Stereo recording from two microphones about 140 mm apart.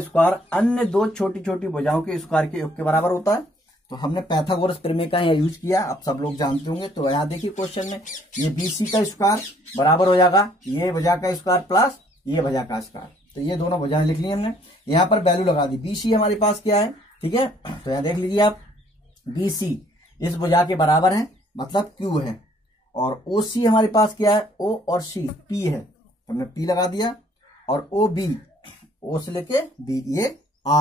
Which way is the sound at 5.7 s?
25° left (ahead or behind).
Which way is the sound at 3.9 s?
30° left (ahead or behind).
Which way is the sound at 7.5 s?
60° left (ahead or behind).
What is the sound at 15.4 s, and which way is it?
Speech, 35° left (ahead or behind).